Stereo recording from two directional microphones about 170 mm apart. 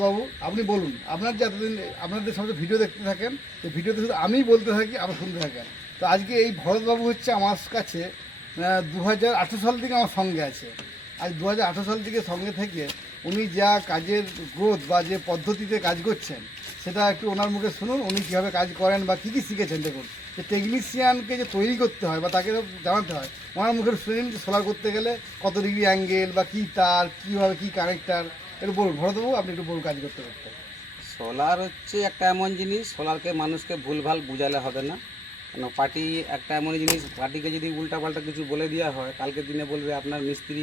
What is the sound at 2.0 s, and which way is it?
A man's voice, 10° left (ahead or behind).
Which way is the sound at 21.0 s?
10° left (ahead or behind).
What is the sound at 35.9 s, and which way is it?
Speech, 45° right (ahead or behind).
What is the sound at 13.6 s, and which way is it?
A man's voice, 10° left (ahead or behind).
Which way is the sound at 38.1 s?
10° right (ahead or behind).